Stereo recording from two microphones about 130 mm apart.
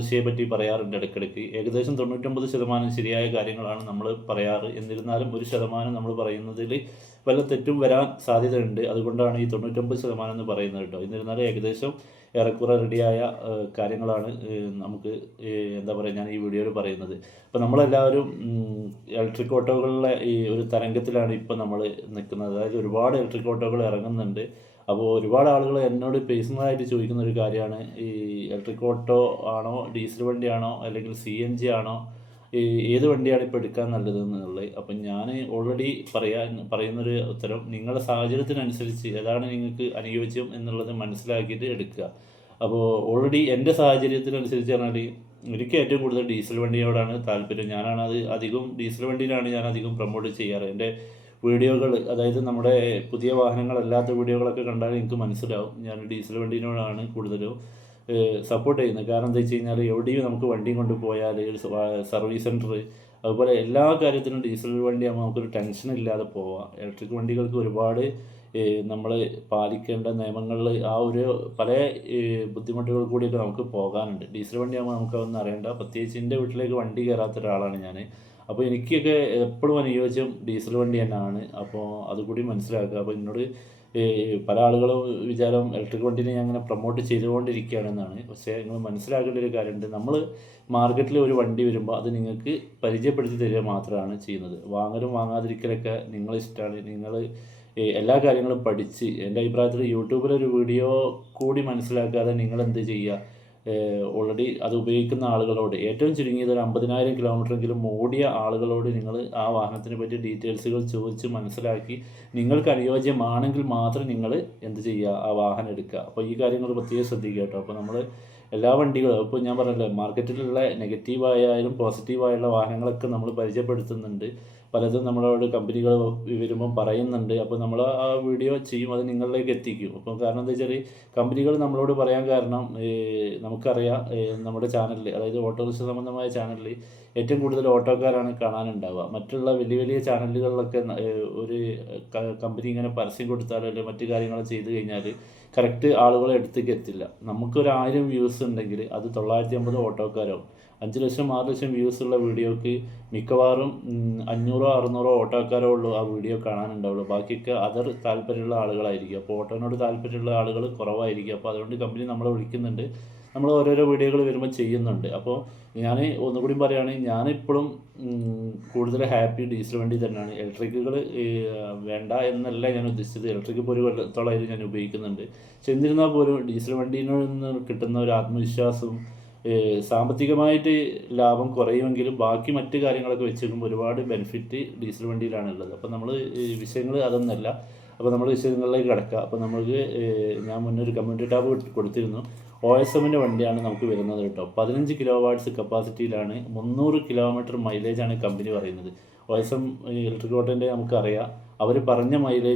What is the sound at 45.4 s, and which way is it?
Speech, 10° left (ahead or behind).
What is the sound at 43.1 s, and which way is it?
A man's voice, 15° left (ahead or behind).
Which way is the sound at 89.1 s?
15° left (ahead or behind).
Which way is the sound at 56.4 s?
15° left (ahead or behind).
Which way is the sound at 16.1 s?
10° left (ahead or behind).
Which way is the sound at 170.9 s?
15° left (ahead or behind).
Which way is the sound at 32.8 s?
15° left (ahead or behind).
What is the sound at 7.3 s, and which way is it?
Speech, 10° left (ahead or behind).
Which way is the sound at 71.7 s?
10° left (ahead or behind).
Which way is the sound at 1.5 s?
15° left (ahead or behind).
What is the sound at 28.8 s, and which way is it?
A man's voice, 10° left (ahead or behind).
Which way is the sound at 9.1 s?
10° left (ahead or behind).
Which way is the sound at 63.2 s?
10° left (ahead or behind).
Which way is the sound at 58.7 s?
10° left (ahead or behind).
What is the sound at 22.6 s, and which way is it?
A man's voice, 10° left (ahead or behind).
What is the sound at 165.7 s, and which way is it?
A man's voice, 10° left (ahead or behind).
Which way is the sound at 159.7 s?
10° left (ahead or behind).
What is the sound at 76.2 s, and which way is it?
Speech, 10° left (ahead or behind).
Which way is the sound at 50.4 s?
15° left (ahead or behind).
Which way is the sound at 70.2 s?
15° left (ahead or behind).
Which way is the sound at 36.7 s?
15° left (ahead or behind).